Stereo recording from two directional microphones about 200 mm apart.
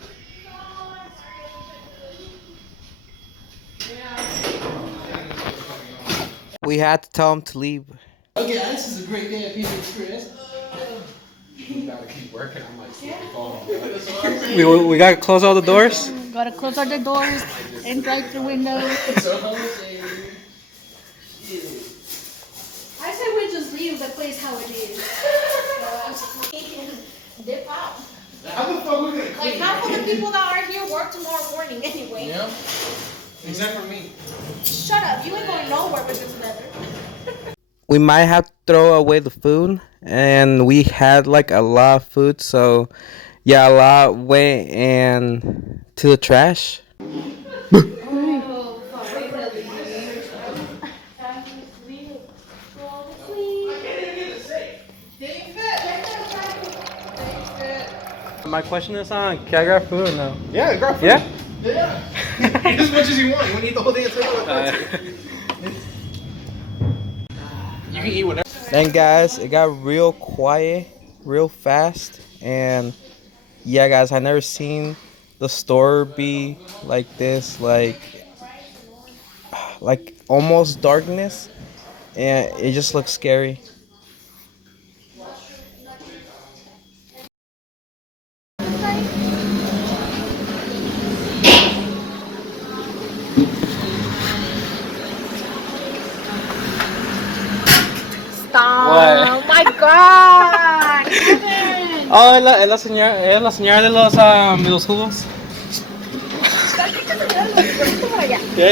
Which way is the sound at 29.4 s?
10° right (ahead or behind).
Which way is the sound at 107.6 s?
45° right (ahead or behind).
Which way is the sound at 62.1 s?
10° right (ahead or behind).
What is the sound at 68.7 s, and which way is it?
Speech, 35° left (ahead or behind).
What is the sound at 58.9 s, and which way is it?
Speech, 15° left (ahead or behind).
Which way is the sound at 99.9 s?
Centre (ahead or behind).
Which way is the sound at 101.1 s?
Centre (ahead or behind).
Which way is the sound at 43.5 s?
45° left (ahead or behind).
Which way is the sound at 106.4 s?
20° right (ahead or behind).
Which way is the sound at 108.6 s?
35° right (ahead or behind).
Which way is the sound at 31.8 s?
10° right (ahead or behind).